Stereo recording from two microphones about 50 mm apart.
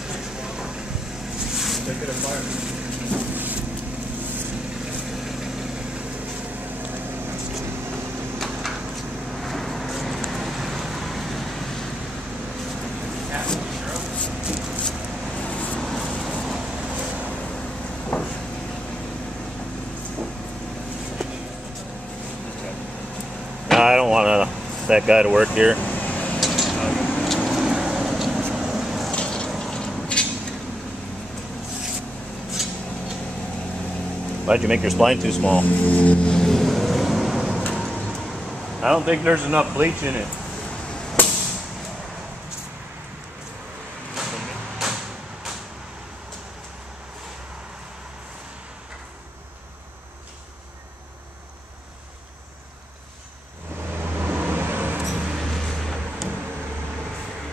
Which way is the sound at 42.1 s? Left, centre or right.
Centre.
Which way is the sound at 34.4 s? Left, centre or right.
Centre.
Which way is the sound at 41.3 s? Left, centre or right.
Centre.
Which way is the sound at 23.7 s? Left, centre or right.
Centre.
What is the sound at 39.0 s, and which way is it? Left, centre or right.
Speech, right.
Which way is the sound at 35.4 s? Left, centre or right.
Left.